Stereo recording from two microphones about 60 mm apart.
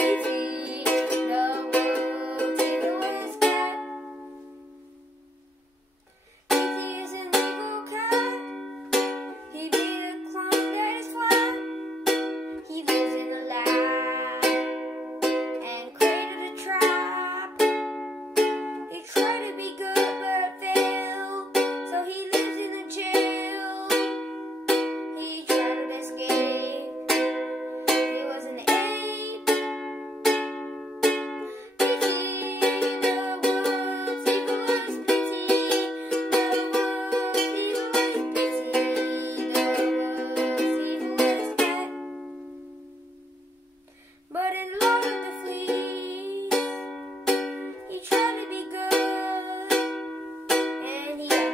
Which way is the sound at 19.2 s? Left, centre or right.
Right.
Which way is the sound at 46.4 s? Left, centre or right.
Centre.